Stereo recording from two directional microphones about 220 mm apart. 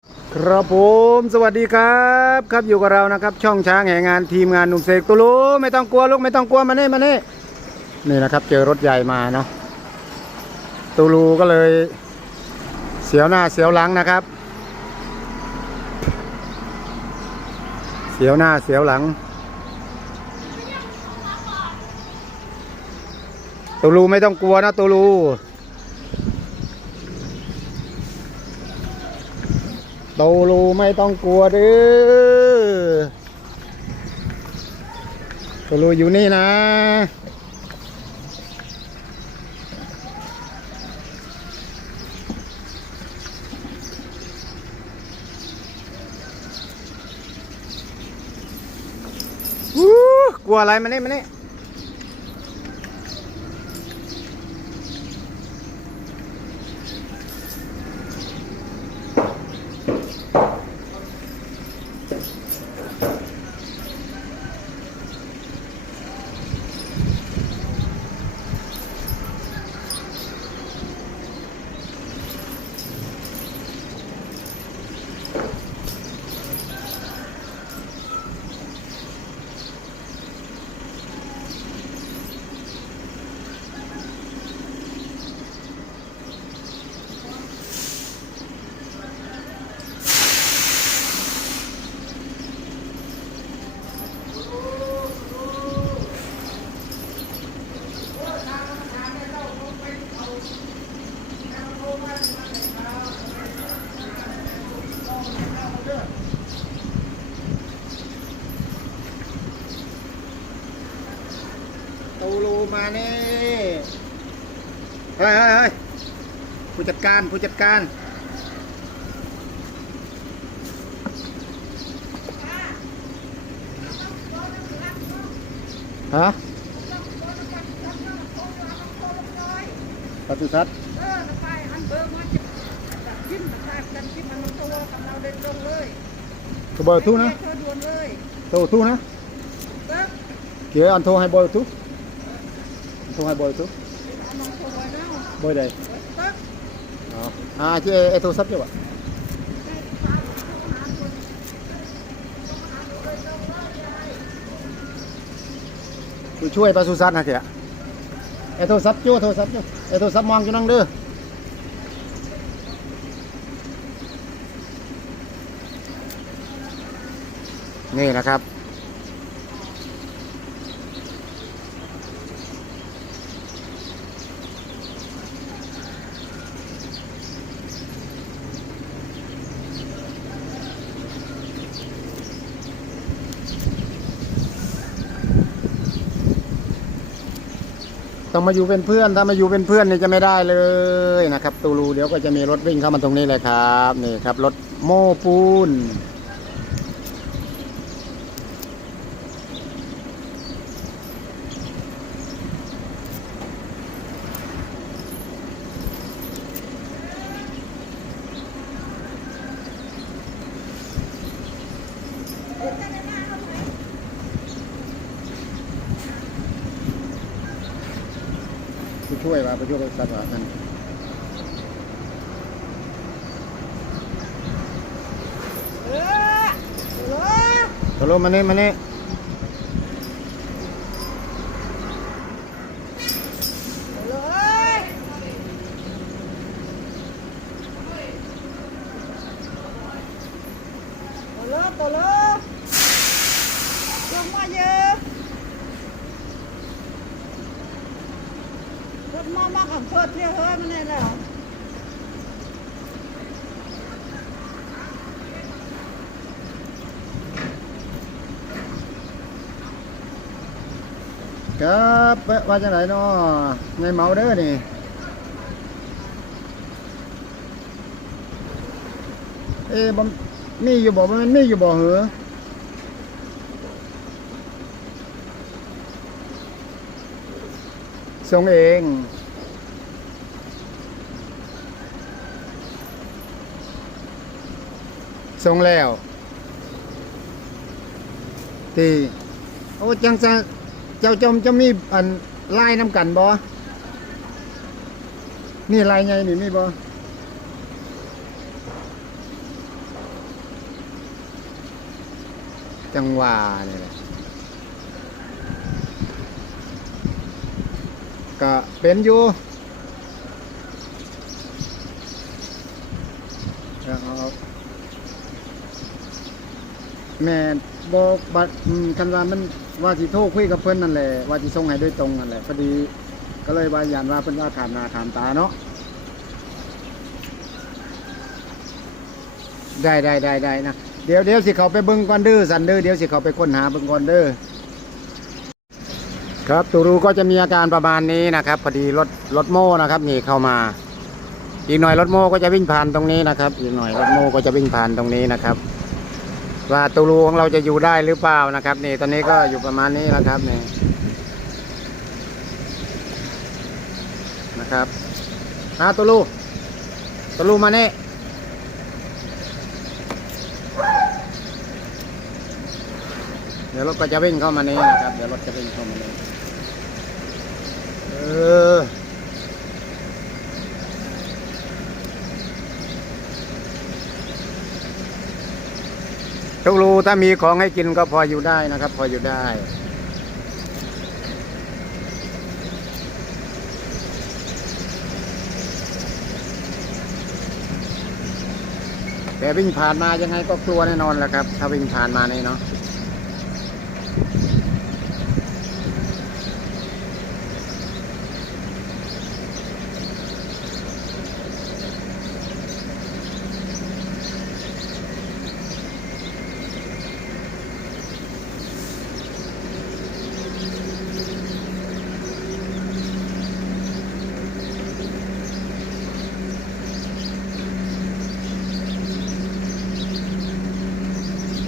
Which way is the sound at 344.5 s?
15° left (ahead or behind).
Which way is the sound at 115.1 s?
45° left (ahead or behind).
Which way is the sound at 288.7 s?
40° left (ahead or behind).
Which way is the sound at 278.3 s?
40° left (ahead or behind).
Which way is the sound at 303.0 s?
45° left (ahead or behind).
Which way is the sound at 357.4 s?
20° left (ahead or behind).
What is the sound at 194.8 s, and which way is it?
Speech, 35° left (ahead or behind).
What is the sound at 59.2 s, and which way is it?
Bird, 40° left (ahead or behind).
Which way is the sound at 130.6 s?
35° left (ahead or behind).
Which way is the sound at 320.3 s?
45° left (ahead or behind).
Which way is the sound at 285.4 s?
40° left (ahead or behind).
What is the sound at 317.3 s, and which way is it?
Speech, 50° left (ahead or behind).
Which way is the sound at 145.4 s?
25° left (ahead or behind).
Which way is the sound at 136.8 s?
30° left (ahead or behind).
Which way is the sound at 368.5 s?
15° left (ahead or behind).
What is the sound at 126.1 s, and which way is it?
Speech, 25° left (ahead or behind).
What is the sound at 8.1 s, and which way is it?
Speech, 5° left (ahead or behind).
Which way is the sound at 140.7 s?
25° left (ahead or behind).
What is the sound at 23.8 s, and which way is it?
Speech, 10° right (ahead or behind).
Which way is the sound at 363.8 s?
20° left (ahead or behind).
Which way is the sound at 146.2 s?
45° left (ahead or behind).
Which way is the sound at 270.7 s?
50° left (ahead or behind).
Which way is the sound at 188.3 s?
20° left (ahead or behind).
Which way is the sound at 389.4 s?
15° left (ahead or behind).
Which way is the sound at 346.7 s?
15° left (ahead or behind).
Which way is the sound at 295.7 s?
45° left (ahead or behind).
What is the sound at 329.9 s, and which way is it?
Speech, 45° left (ahead or behind).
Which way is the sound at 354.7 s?
20° left (ahead or behind).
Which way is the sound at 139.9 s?
45° left (ahead or behind).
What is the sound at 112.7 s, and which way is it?
Music, 45° left (ahead or behind).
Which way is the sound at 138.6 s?
30° left (ahead or behind).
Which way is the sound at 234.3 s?
40° left (ahead or behind).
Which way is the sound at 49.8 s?
5° left (ahead or behind).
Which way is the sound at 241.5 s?
40° left (ahead or behind).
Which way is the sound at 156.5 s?
25° left (ahead or behind).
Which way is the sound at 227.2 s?
40° left (ahead or behind).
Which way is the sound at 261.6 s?
45° left (ahead or behind).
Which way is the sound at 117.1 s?
45° left (ahead or behind).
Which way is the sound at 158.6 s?
30° left (ahead or behind).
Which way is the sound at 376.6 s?
5° left (ahead or behind).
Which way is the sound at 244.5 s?
40° left (ahead or behind).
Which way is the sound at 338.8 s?
15° left (ahead or behind).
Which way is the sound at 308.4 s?
40° left (ahead or behind).